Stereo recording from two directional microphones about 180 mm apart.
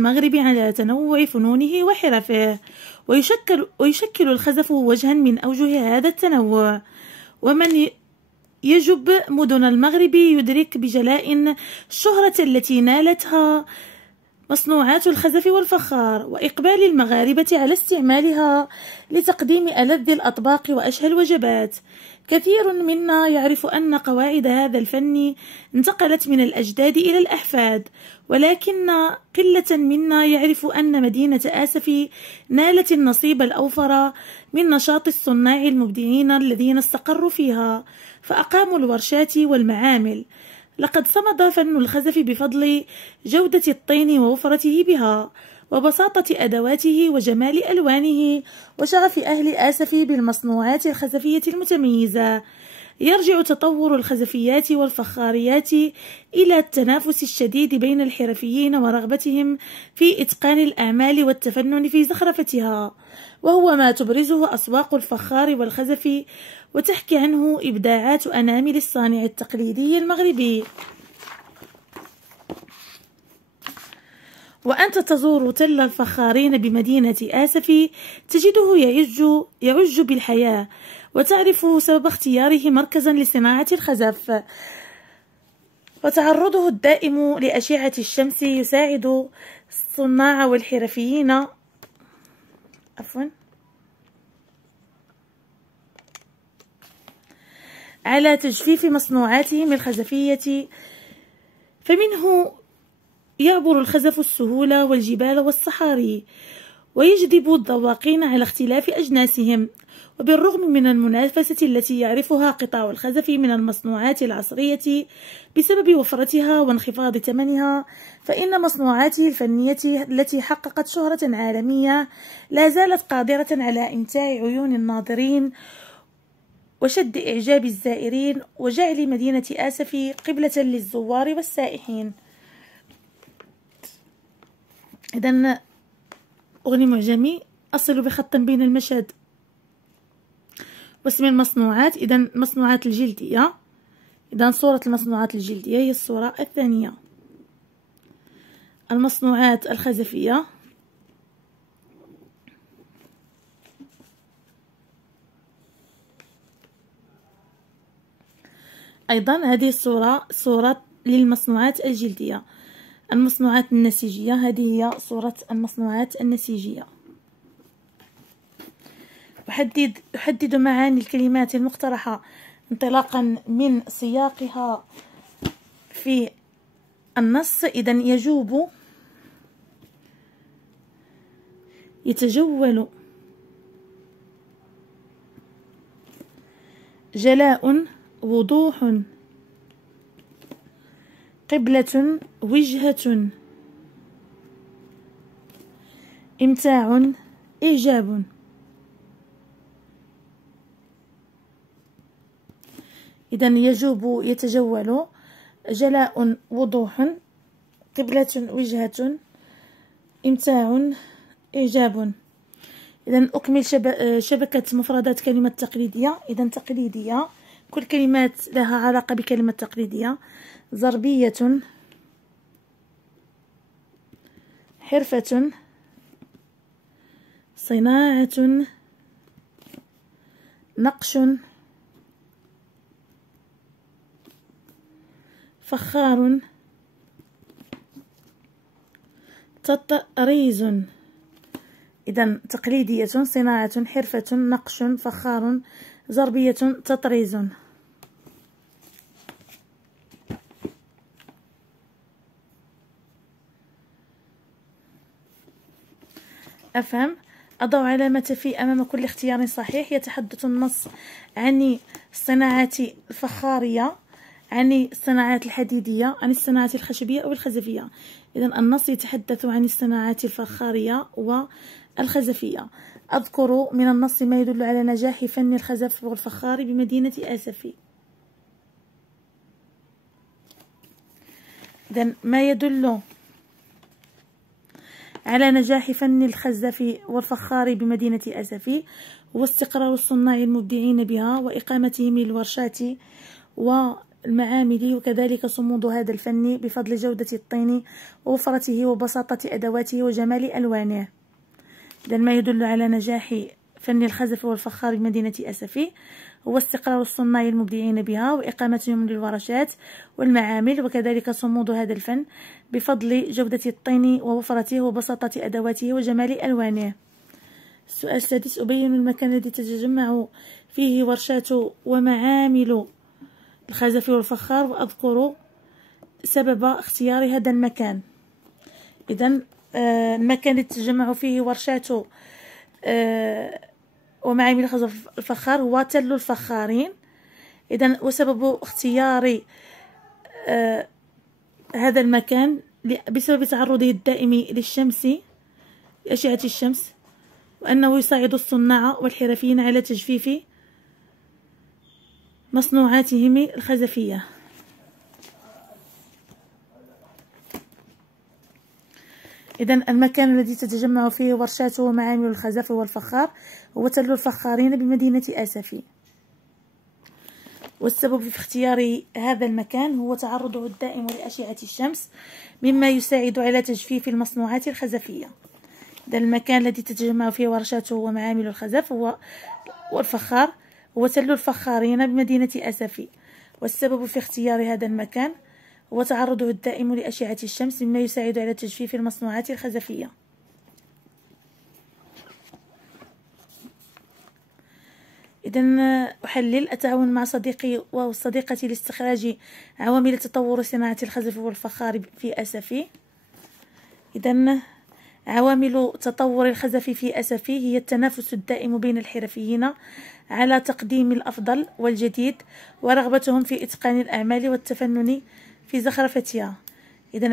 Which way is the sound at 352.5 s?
40° right (ahead or behind).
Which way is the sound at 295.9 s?
15° right (ahead or behind).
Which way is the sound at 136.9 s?
45° right (ahead or behind).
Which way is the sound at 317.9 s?
25° right (ahead or behind).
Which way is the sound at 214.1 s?
40° right (ahead or behind).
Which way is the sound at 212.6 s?
35° right (ahead or behind).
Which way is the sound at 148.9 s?
40° right (ahead or behind).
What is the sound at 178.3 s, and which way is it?
A woman's voice, 25° left (ahead or behind).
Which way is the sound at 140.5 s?
45° right (ahead or behind).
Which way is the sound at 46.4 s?
45° right (ahead or behind).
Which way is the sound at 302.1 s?
10° right (ahead or behind).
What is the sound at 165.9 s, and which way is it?
Speech, 30° right (ahead or behind).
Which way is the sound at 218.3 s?
20° right (ahead or behind).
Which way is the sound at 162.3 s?
35° right (ahead or behind).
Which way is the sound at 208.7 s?
20° right (ahead or behind).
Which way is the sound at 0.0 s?
45° right (ahead or behind).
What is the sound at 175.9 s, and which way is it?
Speech, 5° left (ahead or behind).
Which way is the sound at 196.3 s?
5° right (ahead or behind).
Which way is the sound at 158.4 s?
20° right (ahead or behind).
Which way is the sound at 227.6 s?
35° right (ahead or behind).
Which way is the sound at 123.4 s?
10° left (ahead or behind).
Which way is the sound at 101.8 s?
40° right (ahead or behind).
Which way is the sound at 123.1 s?
Centre (ahead or behind).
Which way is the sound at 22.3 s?
25° right (ahead or behind).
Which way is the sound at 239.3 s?
25° right (ahead or behind).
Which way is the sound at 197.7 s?
35° right (ahead or behind).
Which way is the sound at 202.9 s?
30° right (ahead or behind).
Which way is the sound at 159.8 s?
35° right (ahead or behind).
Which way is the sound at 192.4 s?
40° right (ahead or behind).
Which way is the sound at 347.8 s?
45° right (ahead or behind).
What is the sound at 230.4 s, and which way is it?
Speech, 20° right (ahead or behind).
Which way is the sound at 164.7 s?
10° right (ahead or behind).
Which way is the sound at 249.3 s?
Centre (ahead or behind).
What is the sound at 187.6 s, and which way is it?
Speech, 40° right (ahead or behind).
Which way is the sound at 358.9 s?
Centre (ahead or behind).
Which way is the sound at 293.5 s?
25° right (ahead or behind).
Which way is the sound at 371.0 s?
20° left (ahead or behind).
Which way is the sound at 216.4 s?
10° left (ahead or behind).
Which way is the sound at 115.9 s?
40° right (ahead or behind).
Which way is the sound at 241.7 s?
15° right (ahead or behind).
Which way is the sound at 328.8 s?
30° left (ahead or behind).